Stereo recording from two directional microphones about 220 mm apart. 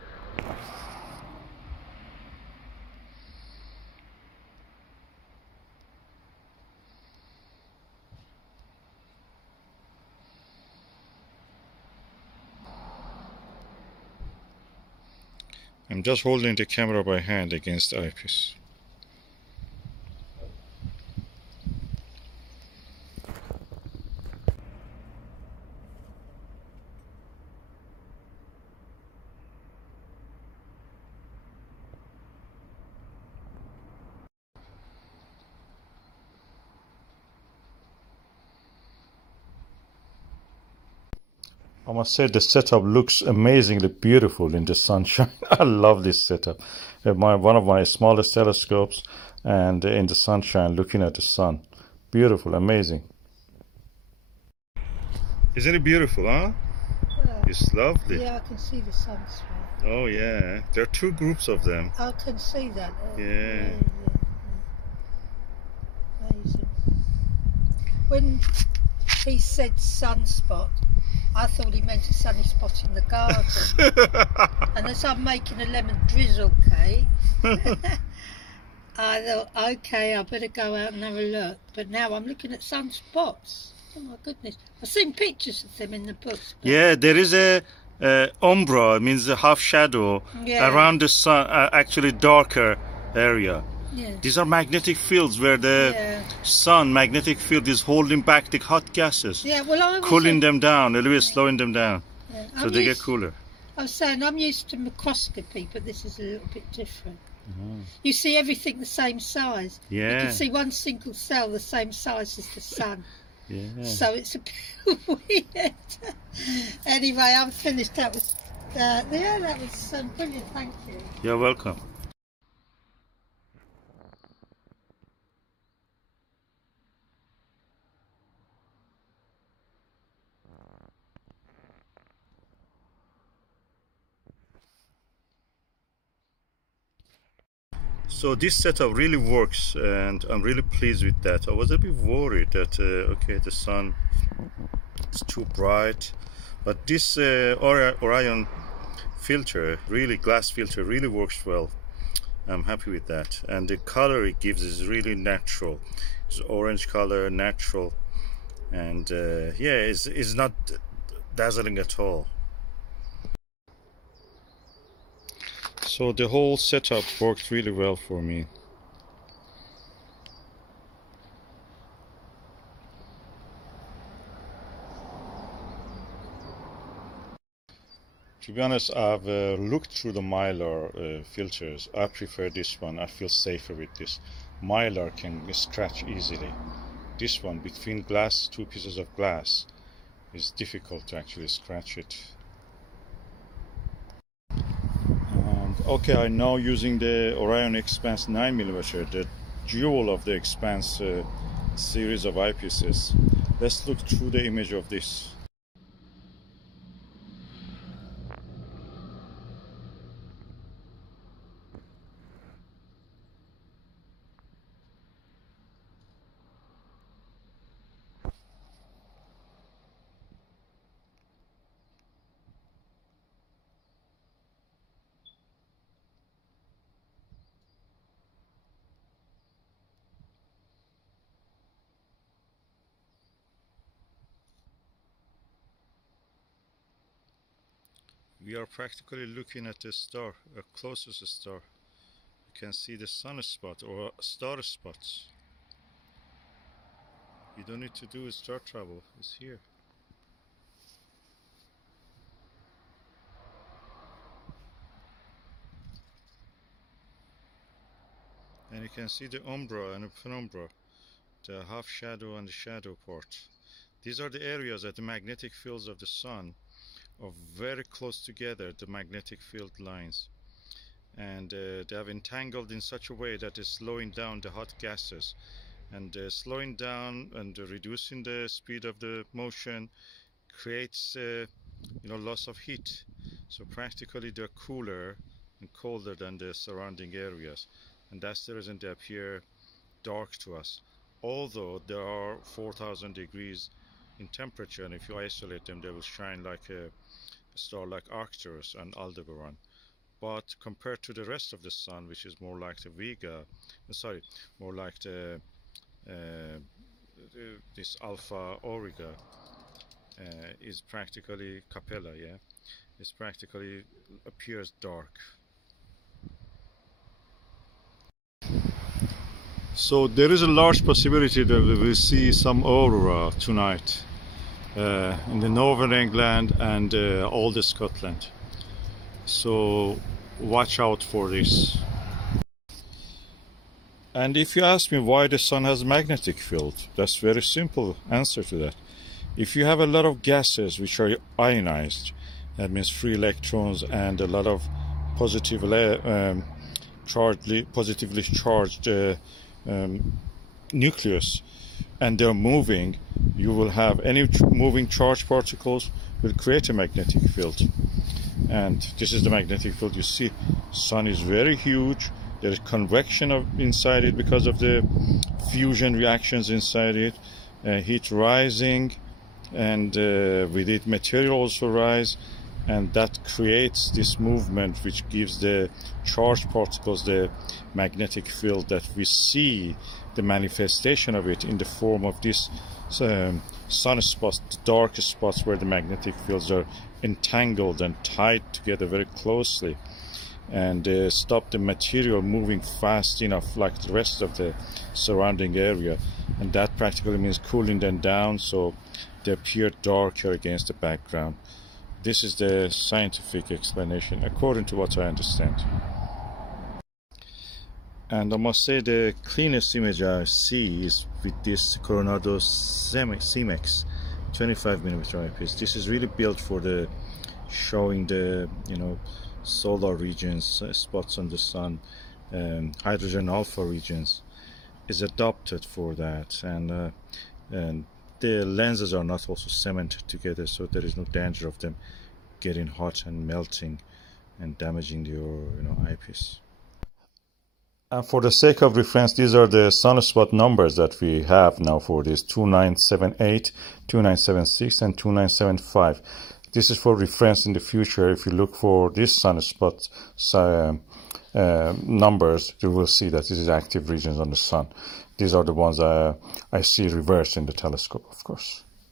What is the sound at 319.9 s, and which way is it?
Speech, 5° left (ahead or behind).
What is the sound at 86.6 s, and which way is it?
Speech, 5° right (ahead or behind).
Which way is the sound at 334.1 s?
20° left (ahead or behind).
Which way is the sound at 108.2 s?
50° left (ahead or behind).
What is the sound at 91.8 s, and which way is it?
Speech, 5° right (ahead or behind).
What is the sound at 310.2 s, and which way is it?
Speech, 10° left (ahead or behind).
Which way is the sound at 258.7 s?
5° left (ahead or behind).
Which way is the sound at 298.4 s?
Centre (ahead or behind).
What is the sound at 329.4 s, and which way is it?
Speech, 5° left (ahead or behind).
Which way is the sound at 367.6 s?
20° left (ahead or behind).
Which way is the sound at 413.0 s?
15° left (ahead or behind).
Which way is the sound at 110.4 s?
50° left (ahead or behind).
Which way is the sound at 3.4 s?
Centre (ahead or behind).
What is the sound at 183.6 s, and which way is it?
Speech, 5° left (ahead or behind).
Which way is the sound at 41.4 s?
15° right (ahead or behind).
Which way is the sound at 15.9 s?
Centre (ahead or behind).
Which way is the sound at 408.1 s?
10° left (ahead or behind).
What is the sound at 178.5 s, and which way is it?
Speech, 5° left (ahead or behind).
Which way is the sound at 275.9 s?
10° left (ahead or behind).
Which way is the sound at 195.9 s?
10° left (ahead or behind).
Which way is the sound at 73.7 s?
5° left (ahead or behind).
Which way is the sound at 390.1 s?
20° left (ahead or behind).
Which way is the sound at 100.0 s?
5° right (ahead or behind).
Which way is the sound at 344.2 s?
20° left (ahead or behind).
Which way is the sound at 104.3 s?
25° left (ahead or behind).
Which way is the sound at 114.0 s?
50° left (ahead or behind).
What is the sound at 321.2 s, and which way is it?
Speech, 5° left (ahead or behind).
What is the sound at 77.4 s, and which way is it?
Speech, centre (ahead or behind).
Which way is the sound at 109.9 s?
5° right (ahead or behind).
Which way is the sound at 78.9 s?
40° left (ahead or behind).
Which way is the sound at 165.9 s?
5° left (ahead or behind).